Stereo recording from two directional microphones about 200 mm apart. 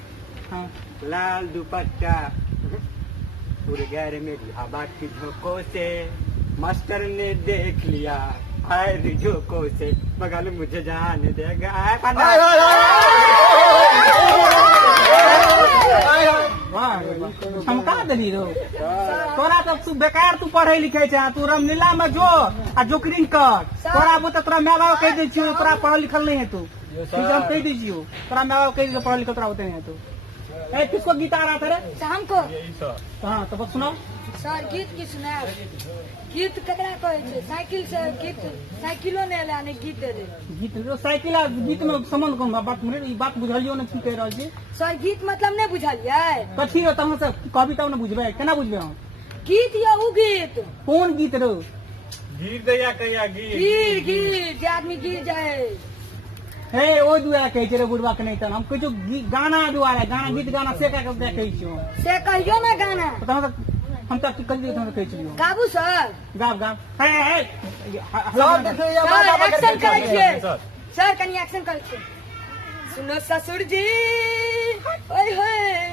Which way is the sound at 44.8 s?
10° left (ahead or behind).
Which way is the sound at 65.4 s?
Centre (ahead or behind).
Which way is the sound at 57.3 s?
20° right (ahead or behind).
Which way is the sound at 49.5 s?
Centre (ahead or behind).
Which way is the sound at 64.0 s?
20° right (ahead or behind).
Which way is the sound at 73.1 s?
5° left (ahead or behind).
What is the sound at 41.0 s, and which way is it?
Speech, 15° right (ahead or behind).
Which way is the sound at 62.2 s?
Centre (ahead or behind).